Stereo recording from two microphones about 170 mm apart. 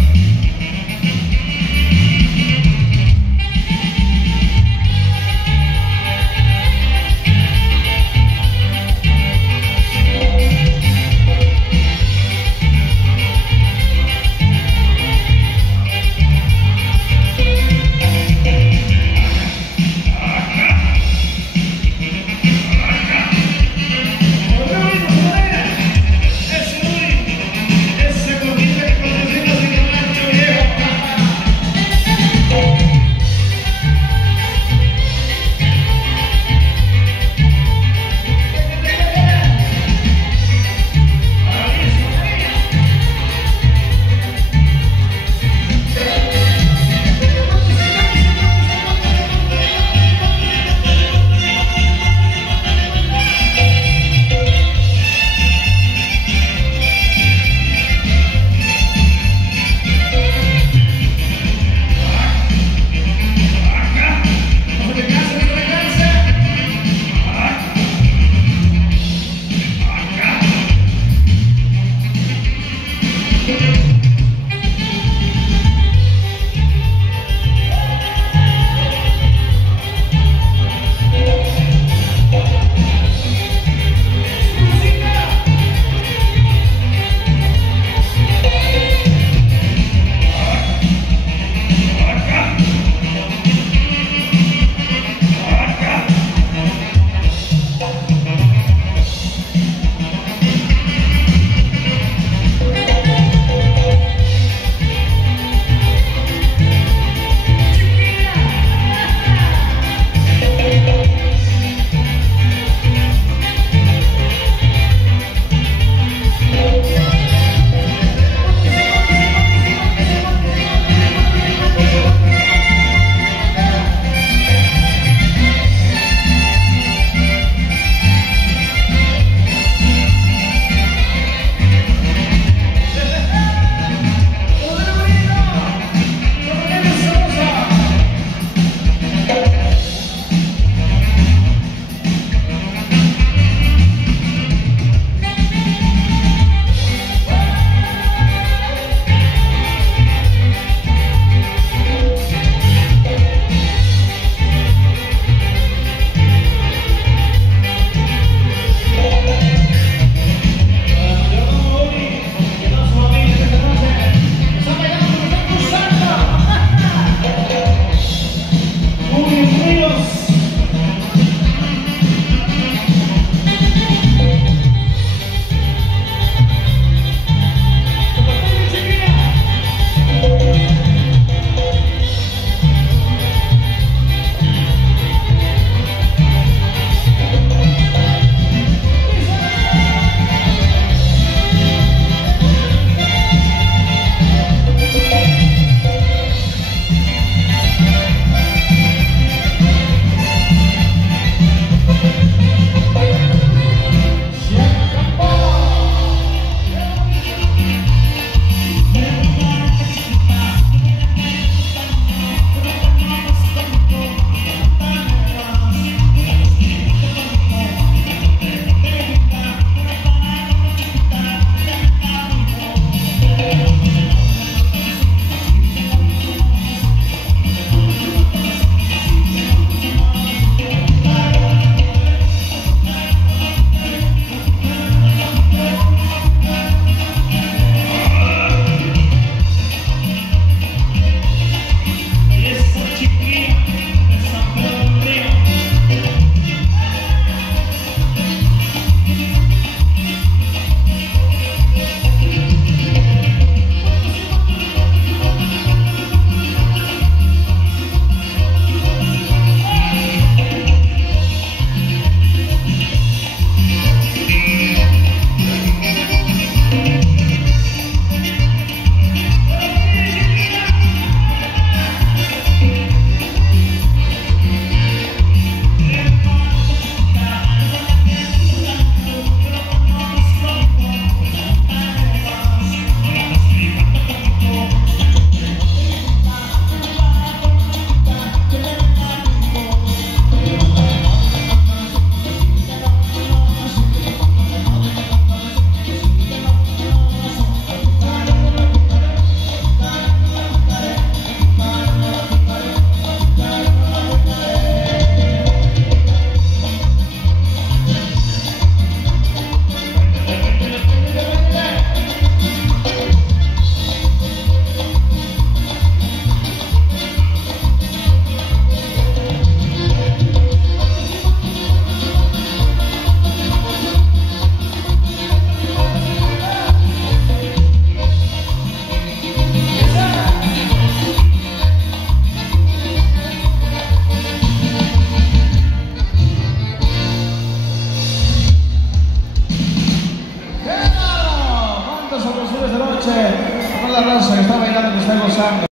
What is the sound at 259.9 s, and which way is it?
Music, 35° left (ahead or behind).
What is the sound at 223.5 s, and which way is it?
Music, 30° left (ahead or behind).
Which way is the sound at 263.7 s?
50° left (ahead or behind).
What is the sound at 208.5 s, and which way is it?
Music, 35° left (ahead or behind).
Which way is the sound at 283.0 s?
40° left (ahead or behind).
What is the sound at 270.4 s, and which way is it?
Music, 45° left (ahead or behind).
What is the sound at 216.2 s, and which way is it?
Music, 35° left (ahead or behind).